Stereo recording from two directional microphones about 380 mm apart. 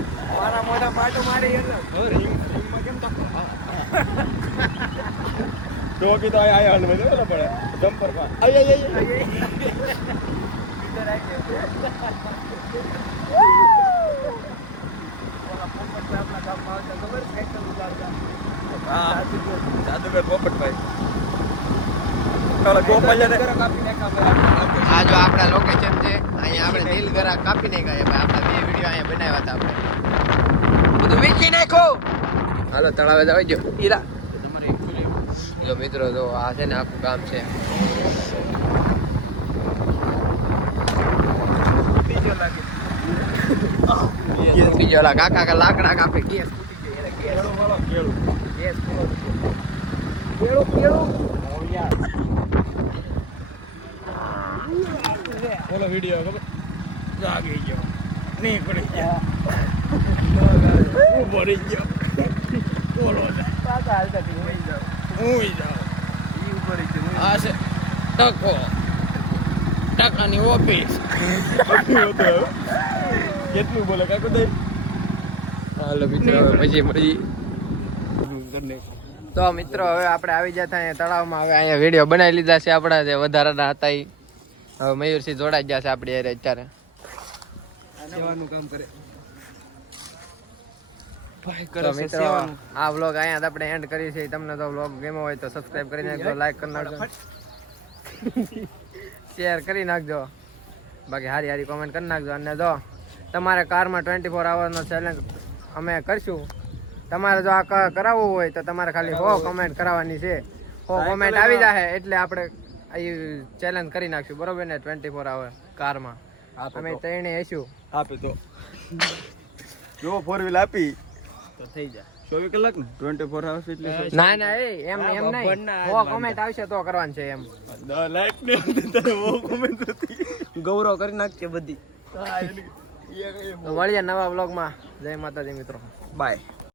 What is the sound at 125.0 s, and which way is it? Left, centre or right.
Speech, left.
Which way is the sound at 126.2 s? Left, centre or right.
Centre.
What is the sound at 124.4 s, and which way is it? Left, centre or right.
Speech, centre.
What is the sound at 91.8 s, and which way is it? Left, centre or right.
A man's voice, centre.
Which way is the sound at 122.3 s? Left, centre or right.
Right.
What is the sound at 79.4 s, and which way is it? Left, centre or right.
Speech, centre.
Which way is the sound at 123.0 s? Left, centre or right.
Centre.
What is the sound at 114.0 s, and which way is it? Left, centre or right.
A man's voice, centre.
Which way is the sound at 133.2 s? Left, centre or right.
Centre.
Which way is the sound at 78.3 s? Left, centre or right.
Centre.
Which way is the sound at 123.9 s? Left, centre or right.
Left.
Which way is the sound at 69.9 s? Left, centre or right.
Centre.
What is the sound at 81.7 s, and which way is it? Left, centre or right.
Speech, centre.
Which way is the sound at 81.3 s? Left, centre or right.
Centre.